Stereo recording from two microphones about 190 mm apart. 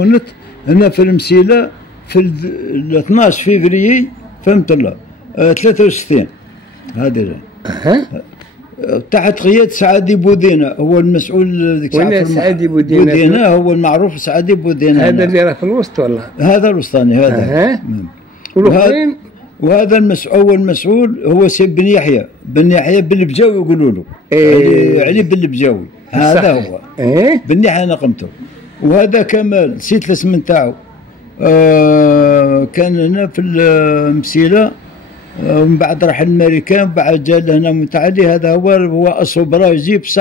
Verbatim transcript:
هنا في المسيلة في اثناش فيفريي فهمت الله ثلاثة وستين هذا تحت قيادة سعادي بودينة هو المسؤول ذيك الساعة. سعادي بودينة؟ بودينة هو المعروف سعادي بودينة. هذا اللي راه في الوسط ولا؟ هذا الوسطاني هذا. أه. وهذا المسؤول أول مسؤول هو سي بن يحيى، بن يحيى بالبجاوي يقولوا له. إيه. علي بالبجاوي هذا هو. إيه؟ بن يحيى نقمته. وهذا كمال نسيت الاسم نتاعو. آه كان هنا في المسيلة ومن بعد راح الامريكان بعد جا لهنا متعدي. هذا هو هو الصبرا يجيب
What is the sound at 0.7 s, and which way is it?
A man's voice, 55° left (ahead or behind).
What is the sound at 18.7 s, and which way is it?
A man's voice, 50° left (ahead or behind).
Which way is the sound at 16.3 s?
45° left (ahead or behind).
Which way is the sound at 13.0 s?
40° left (ahead or behind).